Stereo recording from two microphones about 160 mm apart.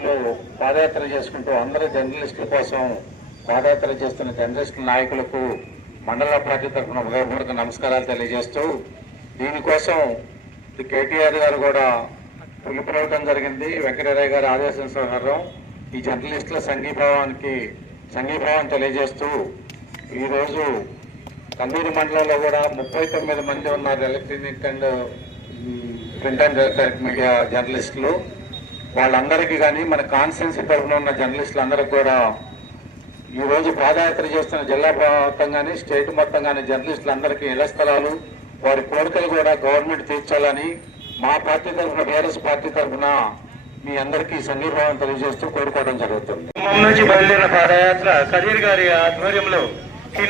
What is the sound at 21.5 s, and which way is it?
A man's voice, 55° left (ahead or behind).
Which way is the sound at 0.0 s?
55° left (ahead or behind).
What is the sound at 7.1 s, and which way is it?
A man's voice, 70° left (ahead or behind).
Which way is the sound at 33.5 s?
55° left (ahead or behind).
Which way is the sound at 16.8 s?
60° left (ahead or behind).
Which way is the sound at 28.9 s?
50° left (ahead or behind).